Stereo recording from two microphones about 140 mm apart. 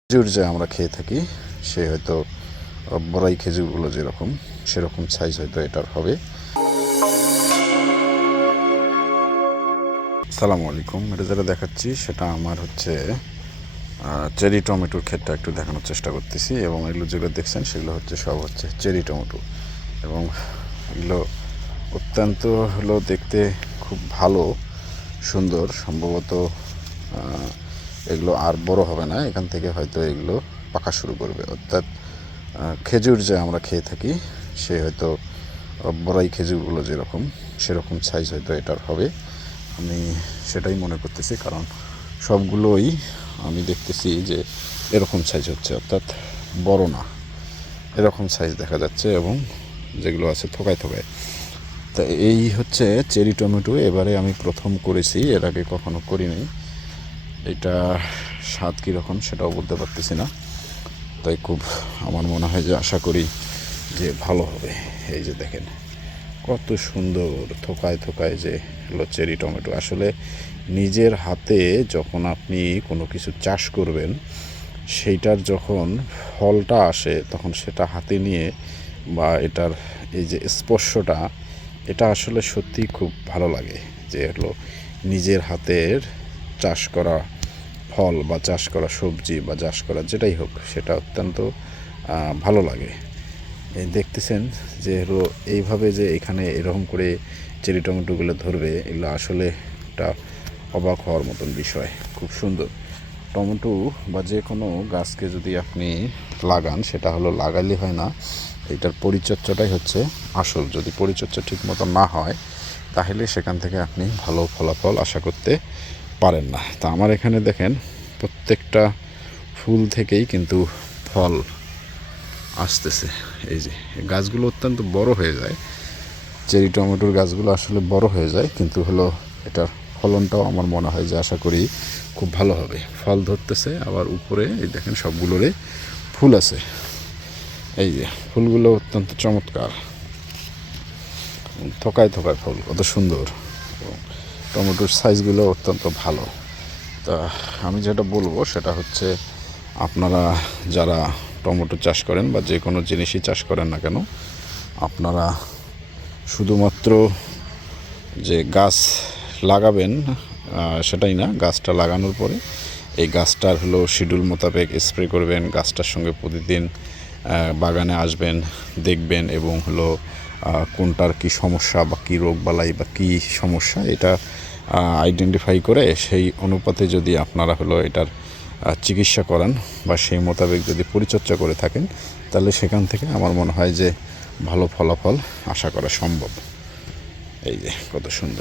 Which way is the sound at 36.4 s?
5° left (ahead or behind).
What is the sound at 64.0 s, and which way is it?
Speech, 10° right (ahead or behind).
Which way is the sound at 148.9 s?
10° left (ahead or behind).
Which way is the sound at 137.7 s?
10° left (ahead or behind).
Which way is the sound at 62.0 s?
Centre (ahead or behind).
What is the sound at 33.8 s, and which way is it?
Speech, 40° left (ahead or behind).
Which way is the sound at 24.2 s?
5° left (ahead or behind).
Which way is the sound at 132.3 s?
10° left (ahead or behind).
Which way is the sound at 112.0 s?
15° right (ahead or behind).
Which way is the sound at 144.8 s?
20° left (ahead or behind).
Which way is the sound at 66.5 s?
5° right (ahead or behind).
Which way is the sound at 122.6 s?
15° left (ahead or behind).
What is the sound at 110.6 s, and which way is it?
Speech, 5° left (ahead or behind).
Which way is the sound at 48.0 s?
5° left (ahead or behind).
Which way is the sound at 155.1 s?
25° left (ahead or behind).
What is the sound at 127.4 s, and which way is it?
Speech, 35° left (ahead or behind).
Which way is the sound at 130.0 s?
5° left (ahead or behind).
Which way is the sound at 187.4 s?
Centre (ahead or behind).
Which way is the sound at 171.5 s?
25° left (ahead or behind).